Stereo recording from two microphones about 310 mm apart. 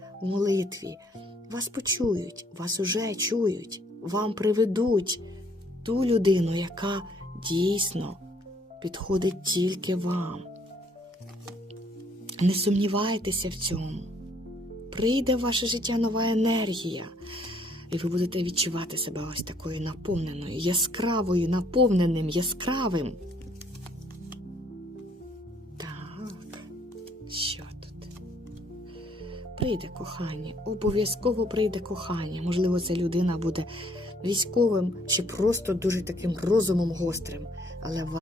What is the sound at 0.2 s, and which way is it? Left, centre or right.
Speech, centre.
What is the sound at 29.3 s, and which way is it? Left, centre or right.
Speech, centre.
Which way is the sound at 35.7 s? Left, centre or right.
Centre.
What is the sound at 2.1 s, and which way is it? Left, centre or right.
Speech, centre.